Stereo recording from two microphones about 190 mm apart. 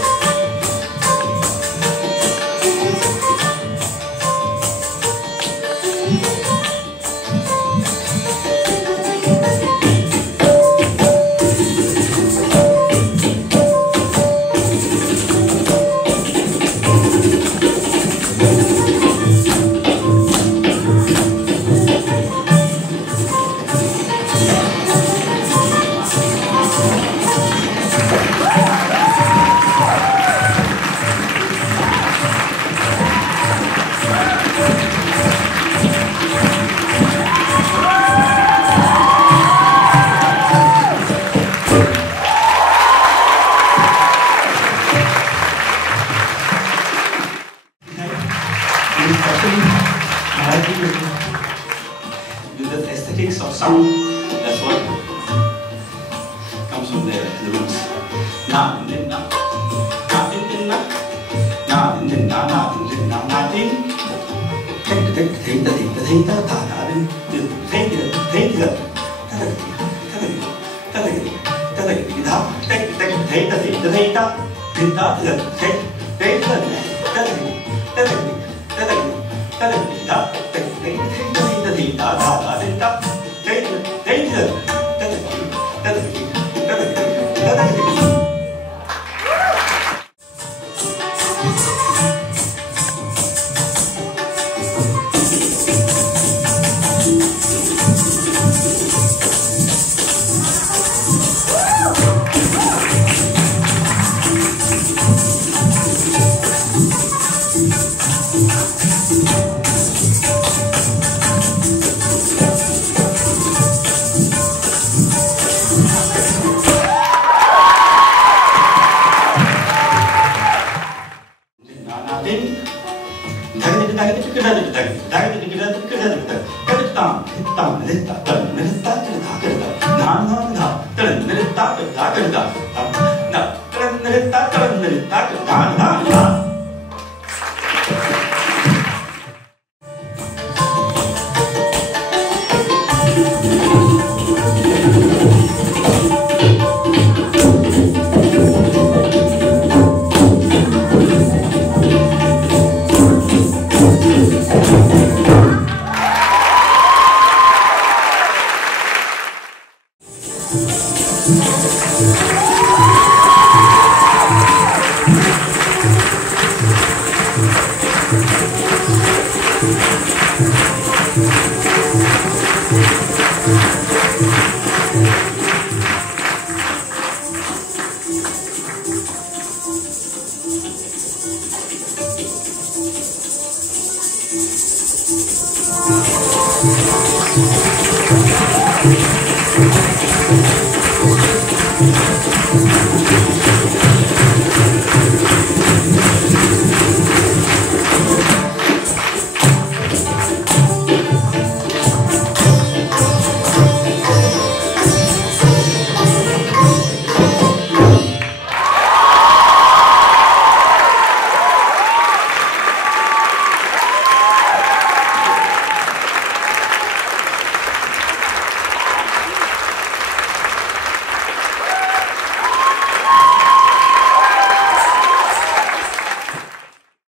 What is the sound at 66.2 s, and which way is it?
Music, 20° right (ahead or behind).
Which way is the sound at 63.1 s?
20° right (ahead or behind).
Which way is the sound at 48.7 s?
10° right (ahead or behind).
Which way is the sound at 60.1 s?
10° right (ahead or behind).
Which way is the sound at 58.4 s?
10° right (ahead or behind).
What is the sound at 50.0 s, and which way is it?
Music, 5° right (ahead or behind).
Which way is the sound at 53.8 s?
5° right (ahead or behind).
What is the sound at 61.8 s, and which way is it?
Music, 10° right (ahead or behind).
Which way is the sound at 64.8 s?
10° right (ahead or behind).